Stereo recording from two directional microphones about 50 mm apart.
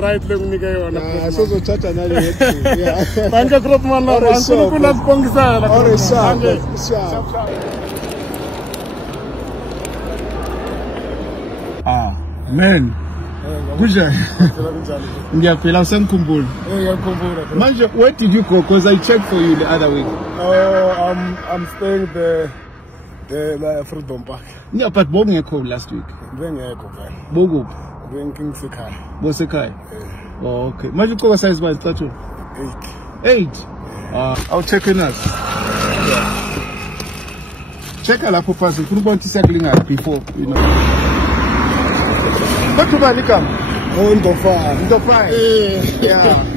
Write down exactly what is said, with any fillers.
Right lang ni kayo na. So so chacha na rin. Tangka crop man na. Ang kulang pong isa. Ore sa. Sa. Ah, man. Buja. Yeah, Pilasan Kumbul. Yeah, Kumbul. Manja, where did you go? Because I checked for you the other week. Oh, I'm I'm staying the the Freedom Park. Yeah, but Bogu came last week. Then I go back. Bogu. Then King Sekai. Bosekai. Yeah. Oh, okay. Manja, what size was that? Eight. Eight. Yeah. Uh, I'll check in us. Yeah. Check a la purpose. You want to cycling at before, you know. What to buy? Come. Oh, in the fire. In the fire. Yeah.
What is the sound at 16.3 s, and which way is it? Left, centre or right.
Speech, centre.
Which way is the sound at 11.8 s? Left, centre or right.
Right.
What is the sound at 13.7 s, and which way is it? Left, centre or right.
Speech, right.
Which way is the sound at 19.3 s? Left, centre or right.
Centre.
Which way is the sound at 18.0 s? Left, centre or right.
Right.